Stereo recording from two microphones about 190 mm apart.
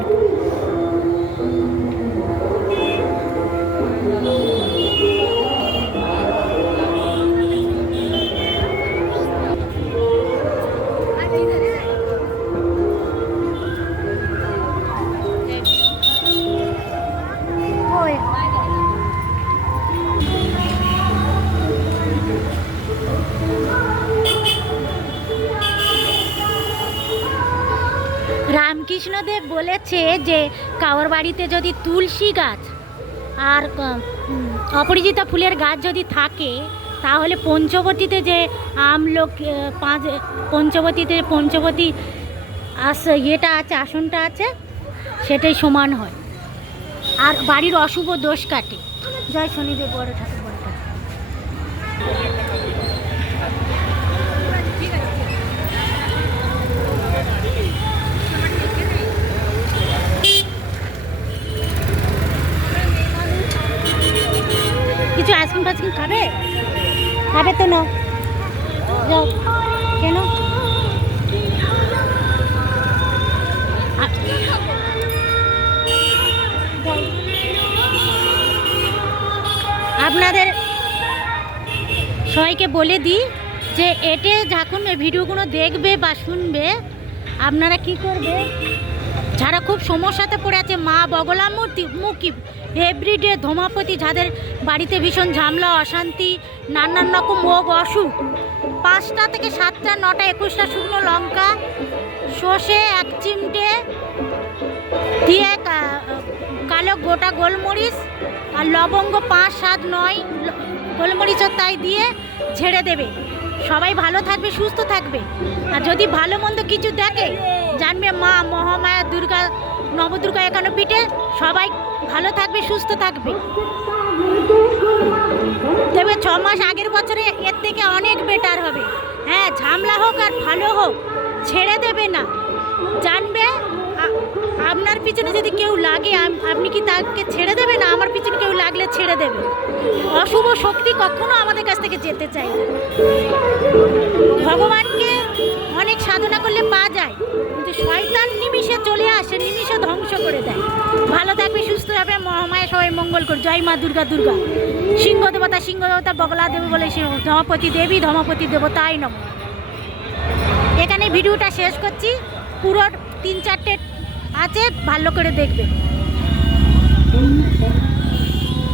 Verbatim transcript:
রামকৃষ্ণদেব বলেছে যে কারোর বাড়িতে যদি তুলসী গাছ আর অপরাজিতা ফুলের গাছ যদি থাকে তাহলে পঞ্চবতীতে যে আমলোক পাঁচ পঞ্চবতীতে পঞ্চবতী আস ইয়েটা আছে আসনটা আছে সেটাই সমান হয় আর বাড়ির অশুভ দোষ কাটে। জয় শনিদেব বড় ঠাকুর বড় ঠাকুর। কিছু আইসক্রিম ফাইসক্রিম খাবে খাবে তো না যাও কেন আপনাদের সবাইকে বলে দিই যে এতে যখন ভিডিওগুলো দেখবে বা শুনবে আপনারা কি করবে যারা খুব সমস্যাতে পড়ে আছে মা বগলামূর্তি মুখী এভরিডে ধূমাপতি যাদের বাড়িতে ভীষণ ঝামেলা অশান্তি নানান রকম রোগ অসুখ পাঁচটা থেকে সাতটা নটা একুশটা শুকনো লঙ্কা সর্ষে এক চিমটে দিয়ে কালো গোটা গোলমরিচ আর লবঙ্গ পাঁচ সাত নয় গোলমরিচও তাই দিয়ে ঝেড়ে দেবে। সবাই ভালো থাকবে সুস্থ থাকবে আর যদি ভালো মন্দ কিছু দেখে জানবে মা মহামায়া দুর্গা নবদুর্গা একান্ন পিঠে সবাই ভালো থাকবে সুস্থ থাকবে। তবে ছ মাস আগের বছরে এর থেকে অনেক বেটার হবে। হ্যাঁ ঝামেলা হোক আর ভালো হোক ছেড়ে দেবে না। জানবে আপনার পিছনে যদি কেউ লাগে আপনি কি তাকে ছেড়ে দেবে না? আমার পিছনে কেউ লাগলে ছেড়ে দেবে। অশুভ শক্তি কখনো আমাদের কাছ থেকে যেতে চাই না। ভগবানকে অনেক সাধনা করলে পাওয়া যায় কিন্তু শয়তান নিমিষে চলে আসে নিমিষে ধ্বংস করে দেয়। ভালো থাকবে সুস্থ হবে মহামায়া সবাই মঙ্গল কর। জয় মা দুর্গা দুর্গা সিংহ দেবতা সিংহ দেবতা বগলা দেব বলে ধমাপতি দেবী ধমাপতি দেবতাই নম। এখানে ভিডিওটা শেষ করছি। পুরো তিন চারটে আছে ভালো করে দেখবে।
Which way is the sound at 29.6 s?
Centre (ahead or behind).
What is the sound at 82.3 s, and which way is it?
Speech, 10° right (ahead or behind).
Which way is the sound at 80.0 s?
Centre (ahead or behind).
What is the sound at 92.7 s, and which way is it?
Speech, 20° right (ahead or behind).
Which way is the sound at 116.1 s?
20° right (ahead or behind).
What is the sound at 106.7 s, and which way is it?
A woman's voice, 20° right (ahead or behind).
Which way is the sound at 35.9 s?
10° right (ahead or behind).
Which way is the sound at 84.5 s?
25° right (ahead or behind).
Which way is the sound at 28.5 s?
5° right (ahead or behind).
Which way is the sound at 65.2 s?
5° left (ahead or behind).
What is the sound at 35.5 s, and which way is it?
A woman's voice, 30° right (ahead or behind).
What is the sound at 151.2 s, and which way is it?
Speech, 25° right (ahead or behind).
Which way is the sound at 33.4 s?
5° right (ahead or behind).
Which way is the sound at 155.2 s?
20° right (ahead or behind).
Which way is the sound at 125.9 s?
25° right (ahead or behind).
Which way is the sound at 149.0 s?
25° right (ahead or behind).